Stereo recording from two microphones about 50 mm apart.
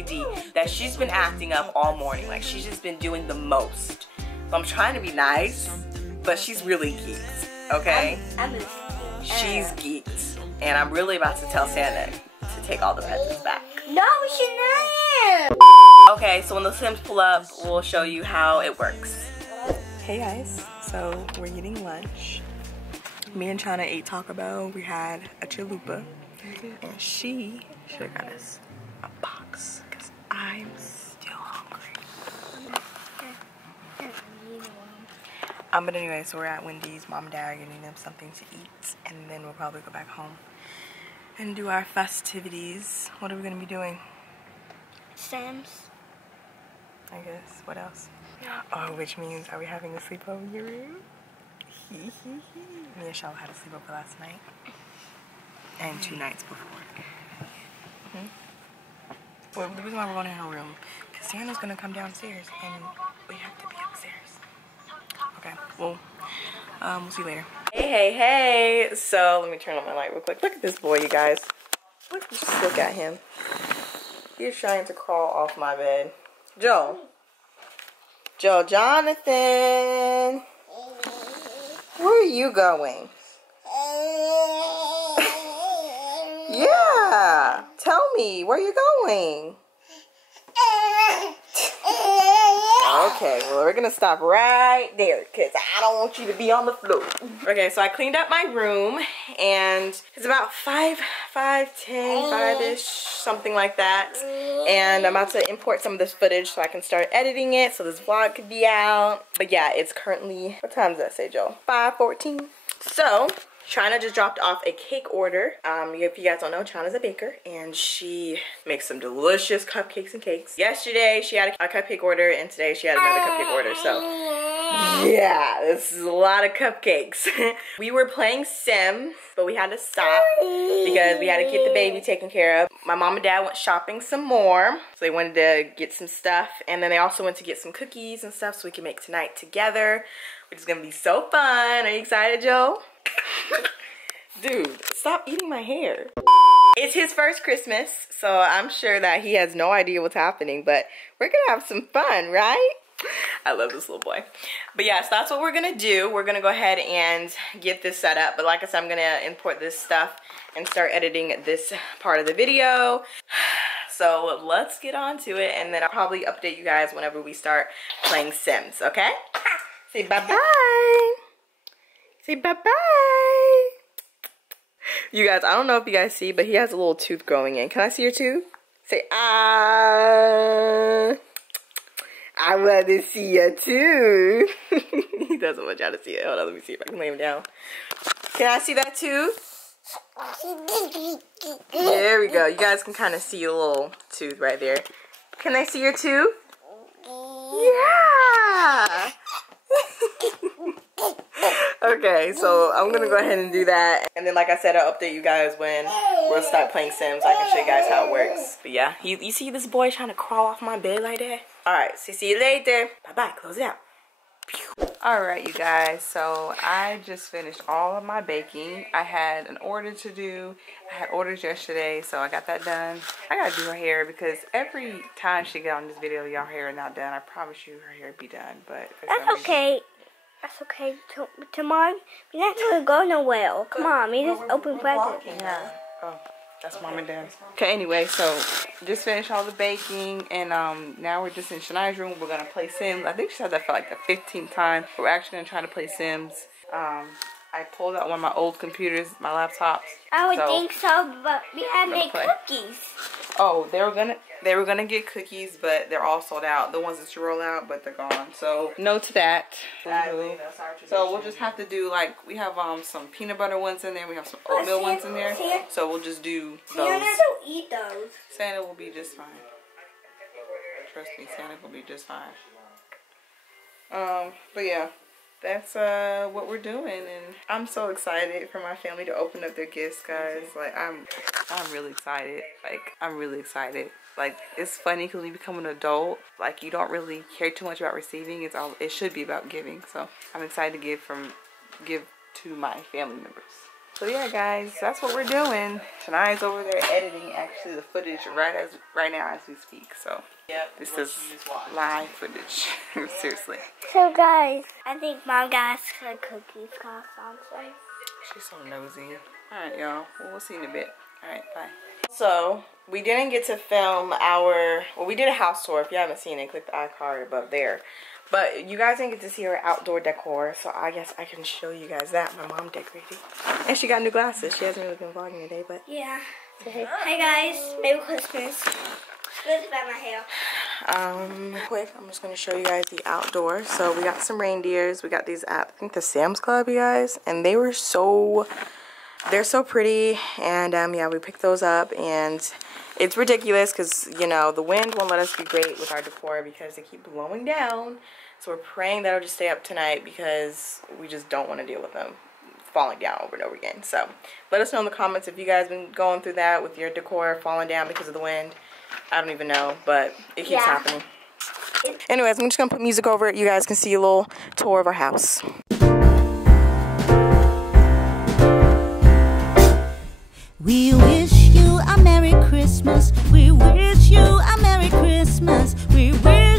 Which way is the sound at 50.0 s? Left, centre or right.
Right.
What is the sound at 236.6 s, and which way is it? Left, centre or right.
Speech, right.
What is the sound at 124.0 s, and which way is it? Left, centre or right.
Baby cry, centre.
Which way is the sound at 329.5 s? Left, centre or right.
Centre.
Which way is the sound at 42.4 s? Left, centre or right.
Centre.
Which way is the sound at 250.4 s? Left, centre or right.
Left.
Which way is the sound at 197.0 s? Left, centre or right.
Centre.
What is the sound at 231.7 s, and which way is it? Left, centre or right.
Speech, centre.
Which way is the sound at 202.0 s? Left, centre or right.
Centre.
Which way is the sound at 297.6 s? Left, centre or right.
Right.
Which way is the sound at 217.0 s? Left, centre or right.
Centre.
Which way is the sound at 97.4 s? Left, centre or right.
Centre.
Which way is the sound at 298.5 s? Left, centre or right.
Centre.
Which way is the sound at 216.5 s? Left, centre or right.
Right.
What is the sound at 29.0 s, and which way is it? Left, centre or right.
Whispering, right.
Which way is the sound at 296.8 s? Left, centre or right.
Right.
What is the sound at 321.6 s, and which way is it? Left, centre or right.
Speech, centre.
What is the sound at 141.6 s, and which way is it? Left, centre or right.
Speech, right.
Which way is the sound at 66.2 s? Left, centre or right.
Right.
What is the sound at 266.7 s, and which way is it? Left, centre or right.
Speech, right.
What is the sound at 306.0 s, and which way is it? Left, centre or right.
Speech, right.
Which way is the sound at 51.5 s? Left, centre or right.
Right.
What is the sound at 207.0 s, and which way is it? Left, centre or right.
Babbling, centre.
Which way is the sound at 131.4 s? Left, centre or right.
Right.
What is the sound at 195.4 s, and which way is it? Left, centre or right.
Speech, centre.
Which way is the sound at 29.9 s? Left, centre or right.
Right.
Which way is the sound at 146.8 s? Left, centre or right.
Right.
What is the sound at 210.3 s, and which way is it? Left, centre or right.
Babbling, centre.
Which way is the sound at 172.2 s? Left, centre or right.
Right.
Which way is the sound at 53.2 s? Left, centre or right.
Right.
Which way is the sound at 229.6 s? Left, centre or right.
Right.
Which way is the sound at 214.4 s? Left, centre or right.
Centre.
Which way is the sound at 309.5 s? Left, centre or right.
Centre.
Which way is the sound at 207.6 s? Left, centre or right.
Centre.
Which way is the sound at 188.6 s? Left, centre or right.
Centre.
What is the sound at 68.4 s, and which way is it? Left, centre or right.
Speech, left.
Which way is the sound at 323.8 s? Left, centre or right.
Right.